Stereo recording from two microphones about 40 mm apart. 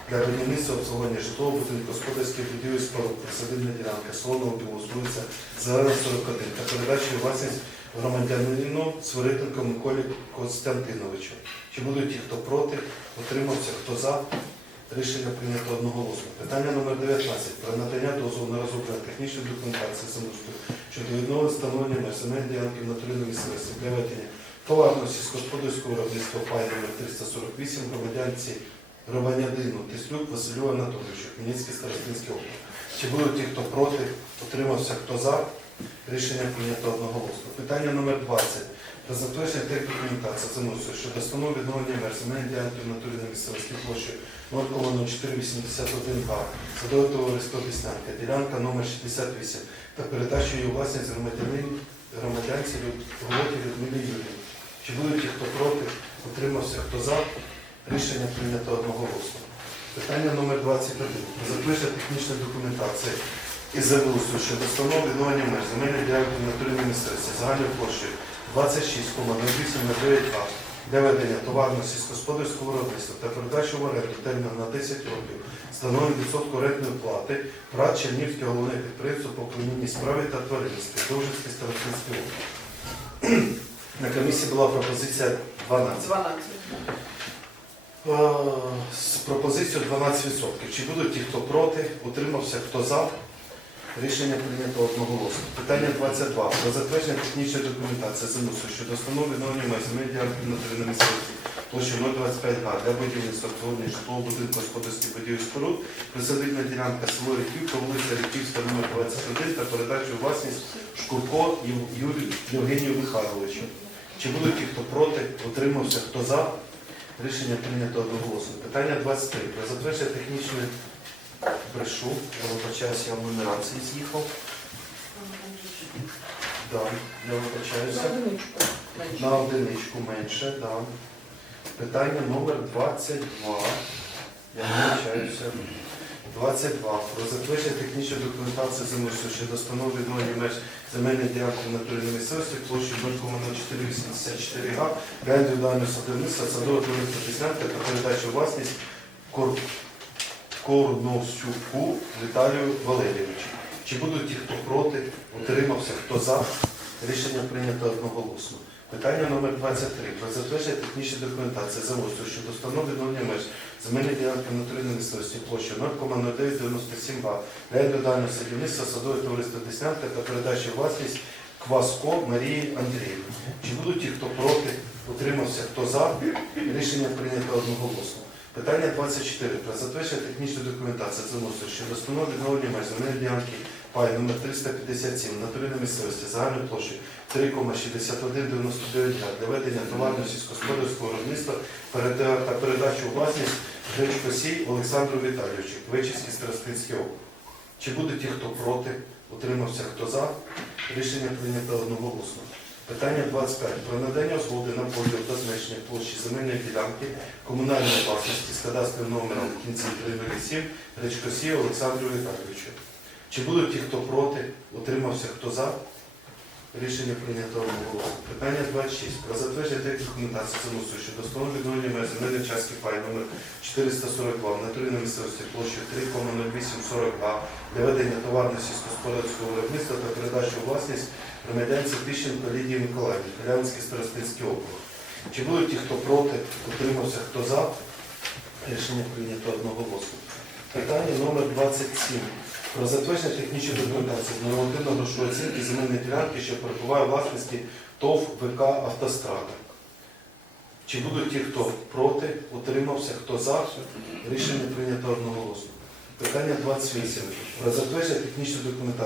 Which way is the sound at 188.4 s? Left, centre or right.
Centre.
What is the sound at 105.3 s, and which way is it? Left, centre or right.
Speech, centre.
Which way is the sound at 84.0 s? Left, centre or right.
Centre.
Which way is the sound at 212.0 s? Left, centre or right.
Centre.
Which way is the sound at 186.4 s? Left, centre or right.
Centre.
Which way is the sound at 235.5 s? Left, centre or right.
Centre.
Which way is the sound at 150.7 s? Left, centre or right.
Centre.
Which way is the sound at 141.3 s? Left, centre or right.
Centre.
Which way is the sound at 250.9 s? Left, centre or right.
Centre.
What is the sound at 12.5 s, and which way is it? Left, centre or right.
A man's voice, centre.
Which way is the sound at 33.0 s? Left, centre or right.
Centre.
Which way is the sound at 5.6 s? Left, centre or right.
Centre.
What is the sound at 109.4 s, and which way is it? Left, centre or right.
Speech, centre.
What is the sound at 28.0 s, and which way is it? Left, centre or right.
A man's voice, centre.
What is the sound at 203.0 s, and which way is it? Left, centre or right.
Speech, centre.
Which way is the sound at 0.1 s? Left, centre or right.
Centre.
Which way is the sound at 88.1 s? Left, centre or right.
Centre.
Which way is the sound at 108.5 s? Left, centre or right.
Centre.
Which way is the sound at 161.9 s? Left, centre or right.
Centre.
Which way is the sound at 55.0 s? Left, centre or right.
Centre.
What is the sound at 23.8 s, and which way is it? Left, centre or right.
A man's voice, centre.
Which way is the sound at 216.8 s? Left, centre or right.
Centre.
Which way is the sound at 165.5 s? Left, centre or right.
Centre.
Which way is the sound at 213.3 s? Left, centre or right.
Centre.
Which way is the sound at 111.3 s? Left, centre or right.
Centre.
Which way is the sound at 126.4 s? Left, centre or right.
Centre.